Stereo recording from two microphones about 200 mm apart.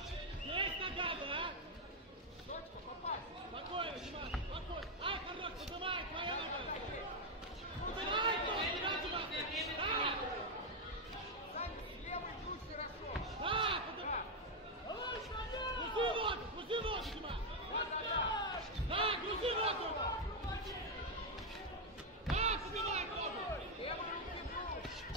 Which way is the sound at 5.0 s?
25° right (ahead or behind).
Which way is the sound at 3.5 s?
25° right (ahead or behind).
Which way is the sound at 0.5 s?
25° right (ahead or behind).